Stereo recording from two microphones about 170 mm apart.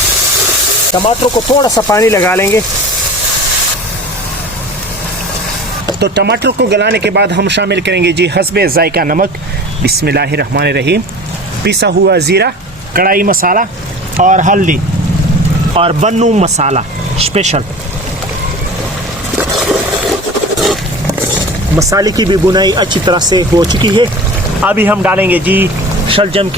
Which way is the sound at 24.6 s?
10° right (ahead or behind).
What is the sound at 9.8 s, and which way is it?
Speech, 70° right (ahead or behind).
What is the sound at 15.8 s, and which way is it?
Speech, 40° right (ahead or behind).